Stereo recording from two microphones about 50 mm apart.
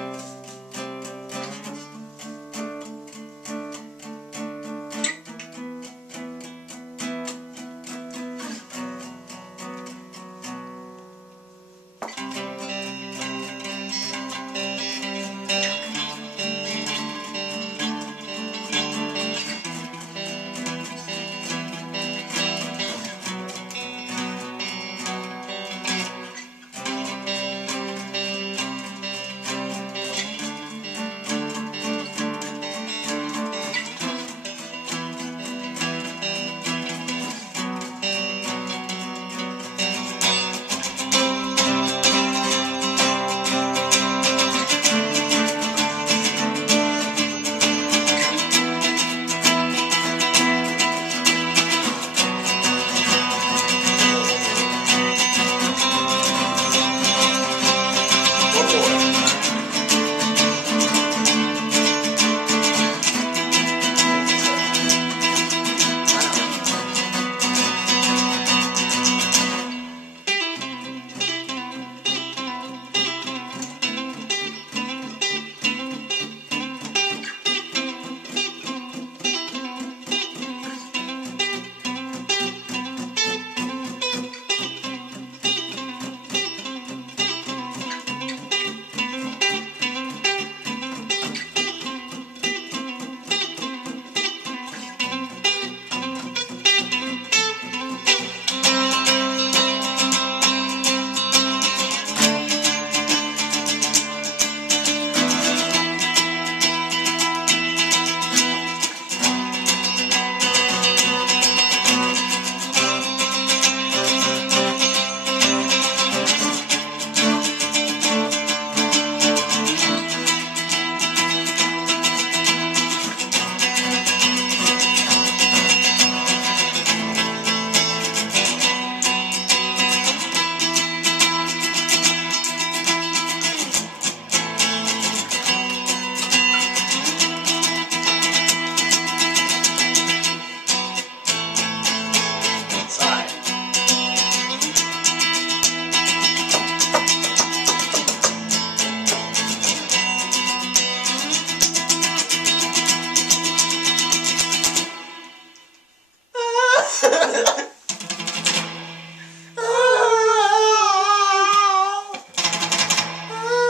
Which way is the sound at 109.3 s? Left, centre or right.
Right.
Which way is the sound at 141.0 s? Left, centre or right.
Right.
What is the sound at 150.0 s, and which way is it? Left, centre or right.
Music, right.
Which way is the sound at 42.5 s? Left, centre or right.
Right.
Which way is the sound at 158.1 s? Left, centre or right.
Right.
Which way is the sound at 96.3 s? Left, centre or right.
Right.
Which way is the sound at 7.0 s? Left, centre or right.
Centre.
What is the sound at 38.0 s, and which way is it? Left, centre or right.
Music, right.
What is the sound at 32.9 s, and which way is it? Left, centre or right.
Music, right.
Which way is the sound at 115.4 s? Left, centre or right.
Centre.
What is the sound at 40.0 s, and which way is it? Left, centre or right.
Music, right.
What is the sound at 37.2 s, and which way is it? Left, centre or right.
Music, centre.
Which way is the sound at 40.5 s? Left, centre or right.
Centre.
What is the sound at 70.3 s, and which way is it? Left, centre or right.
Music, right.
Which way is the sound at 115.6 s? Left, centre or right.
Right.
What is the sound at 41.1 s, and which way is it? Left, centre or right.
Music, right.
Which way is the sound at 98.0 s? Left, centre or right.
Right.